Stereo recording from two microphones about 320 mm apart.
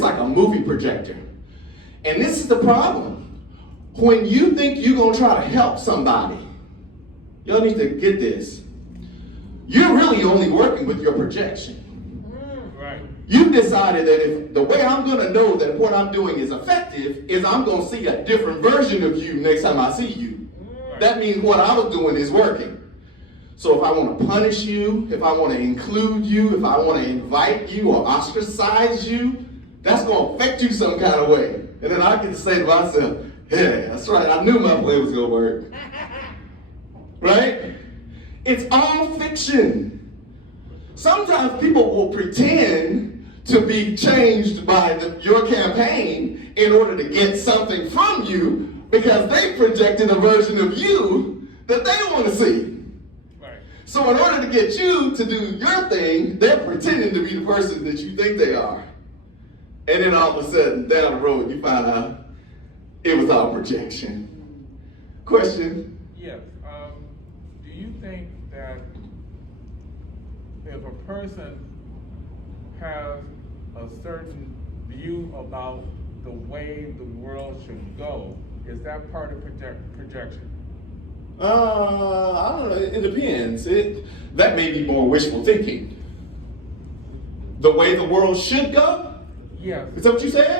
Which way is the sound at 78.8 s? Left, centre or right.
Centre.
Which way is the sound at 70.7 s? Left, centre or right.
Centre.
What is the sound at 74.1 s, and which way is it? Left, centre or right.
A man's voice, centre.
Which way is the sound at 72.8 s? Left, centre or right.
Centre.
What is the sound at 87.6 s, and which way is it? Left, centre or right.
A man's voice, centre.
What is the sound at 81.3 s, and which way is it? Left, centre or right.
A man's voice, centre.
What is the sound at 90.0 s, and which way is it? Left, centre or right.
A man's voice, centre.